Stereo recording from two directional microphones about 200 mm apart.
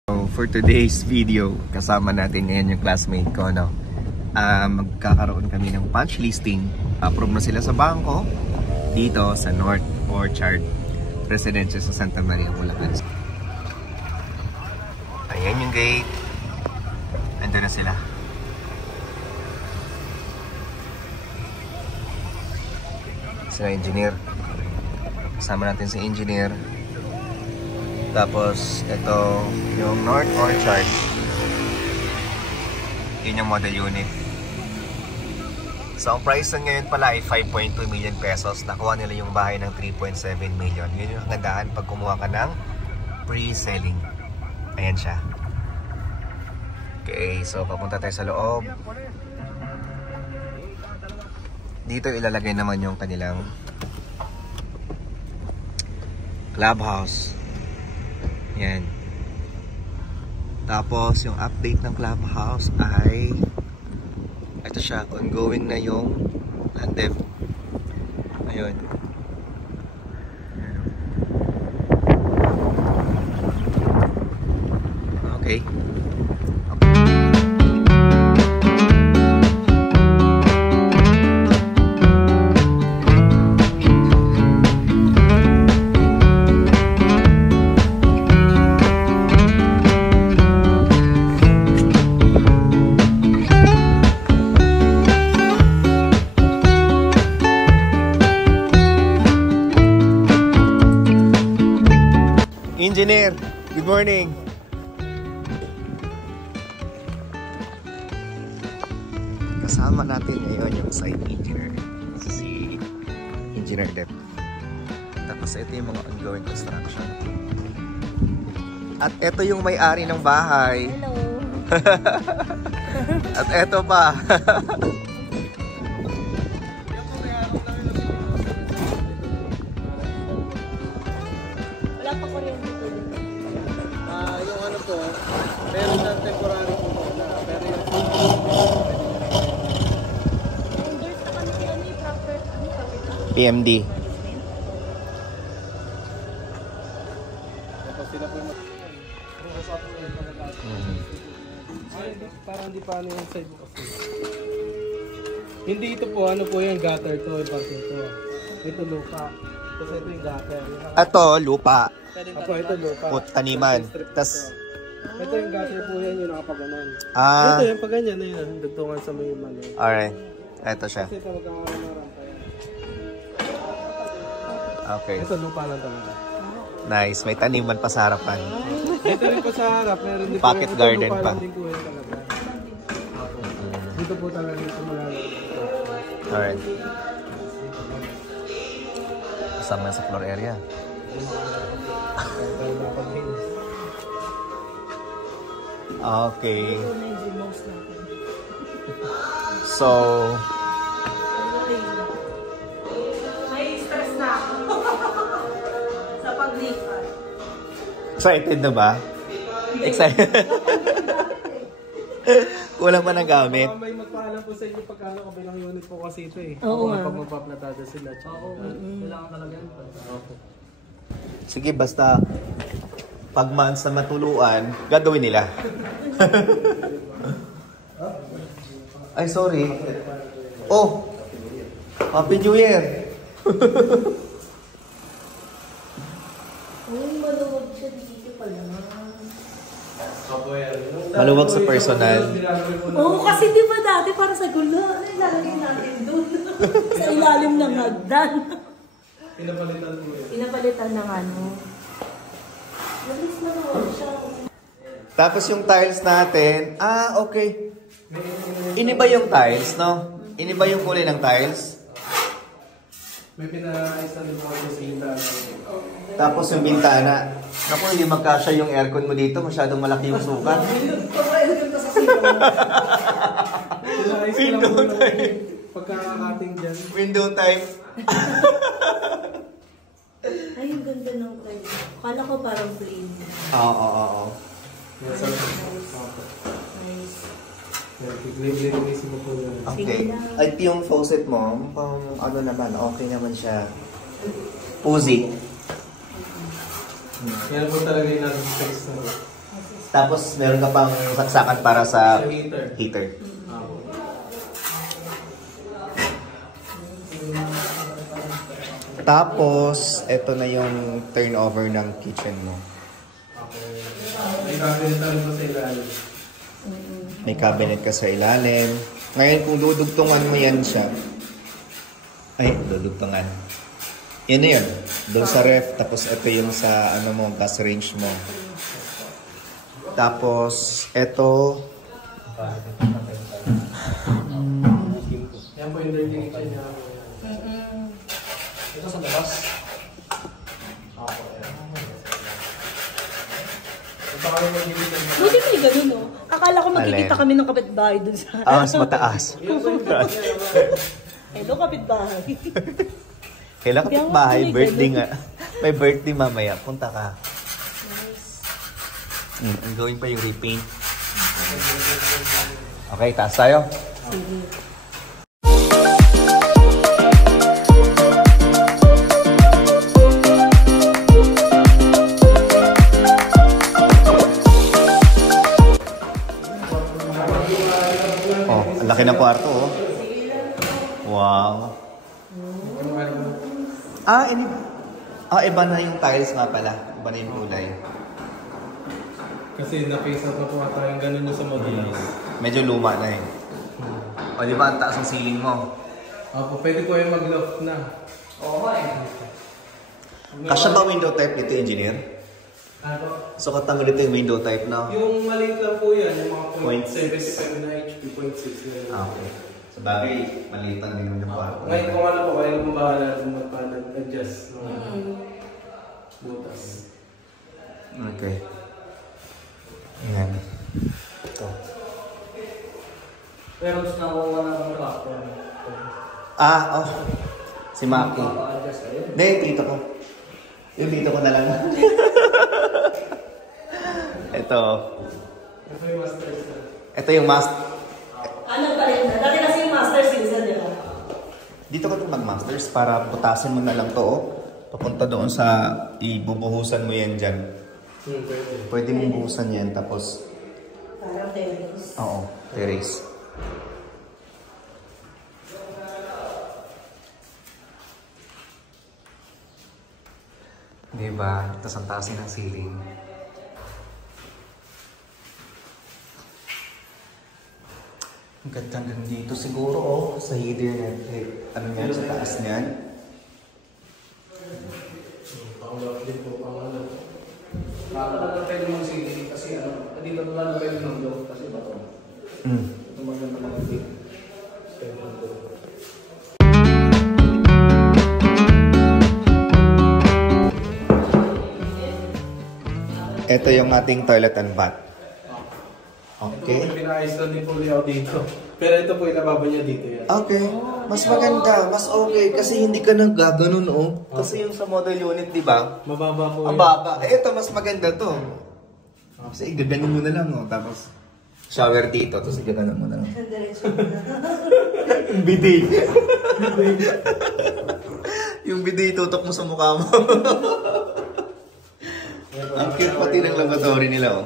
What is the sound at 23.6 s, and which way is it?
Speech, 5° right (ahead or behind).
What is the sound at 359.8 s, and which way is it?
Speech, 25° right (ahead or behind).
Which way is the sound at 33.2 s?
Centre (ahead or behind).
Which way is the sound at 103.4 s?
Centre (ahead or behind).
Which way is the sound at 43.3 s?
10° left (ahead or behind).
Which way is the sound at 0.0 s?
5° left (ahead or behind).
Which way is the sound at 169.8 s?
5° right (ahead or behind).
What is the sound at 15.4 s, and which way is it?
Vehicle, centre (ahead or behind).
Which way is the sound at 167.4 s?
35° right (ahead or behind).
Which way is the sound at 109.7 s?
20° right (ahead or behind).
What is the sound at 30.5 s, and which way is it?
Speech, 30° left (ahead or behind).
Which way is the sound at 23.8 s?
10° right (ahead or behind).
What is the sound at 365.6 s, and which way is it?
Music, centre (ahead or behind).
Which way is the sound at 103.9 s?
20° right (ahead or behind).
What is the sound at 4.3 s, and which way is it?
Speech, 5° left (ahead or behind).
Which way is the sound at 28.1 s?
5° left (ahead or behind).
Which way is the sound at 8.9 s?
10° right (ahead or behind).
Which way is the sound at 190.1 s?
Centre (ahead or behind).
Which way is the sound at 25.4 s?
5° left (ahead or behind).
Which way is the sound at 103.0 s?
20° right (ahead or behind).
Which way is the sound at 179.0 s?
30° right (ahead or behind).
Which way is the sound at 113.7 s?
20° right (ahead or behind).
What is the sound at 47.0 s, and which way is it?
Speech, centre (ahead or behind).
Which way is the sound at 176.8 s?
10° right (ahead or behind).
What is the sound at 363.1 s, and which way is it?
Speech, centre (ahead or behind).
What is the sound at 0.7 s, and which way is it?
Speech, 5° left (ahead or behind).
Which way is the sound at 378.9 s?
20° right (ahead or behind).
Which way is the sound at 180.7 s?
25° right (ahead or behind).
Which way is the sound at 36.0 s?
5° right (ahead or behind).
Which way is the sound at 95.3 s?
Centre (ahead or behind).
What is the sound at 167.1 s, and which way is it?
Music, 15° right (ahead or behind).